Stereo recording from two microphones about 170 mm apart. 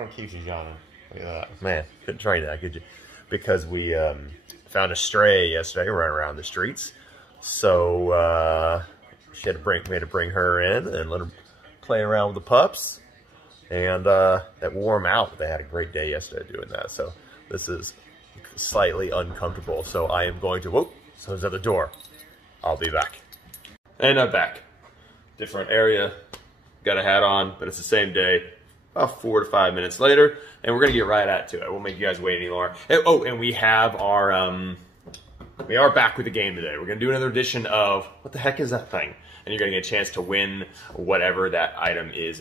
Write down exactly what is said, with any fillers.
Keeps you yawning. Look at that. Man, couldn't train that, could you? Because we um, found a stray yesterday running around the streets. So uh, she had to bring, we had to bring her in and let her play around with the pups. And uh, that wore them out. They had a great day yesterday doing that. So this is slightly uncomfortable. So I am going to, whoop, someone's at the door. I'll be back. And I'm back. Different area. Got a hat on, but it's the same day. About four to five minutes later, and we're gonna get right at to it. Won't make you guys wait any longer. And, oh, and we have our, um, we are back with the game today. We're gonna do another edition of, what the heck is that thing? And you're gonna get a chance to win whatever that item is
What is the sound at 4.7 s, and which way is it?
Speech, 5° left (ahead or behind).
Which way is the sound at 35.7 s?
10° left (ahead or behind).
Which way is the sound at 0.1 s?
20° right (ahead or behind).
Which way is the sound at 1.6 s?
10° left (ahead or behind).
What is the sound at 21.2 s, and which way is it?
Speech, 10° left (ahead or behind).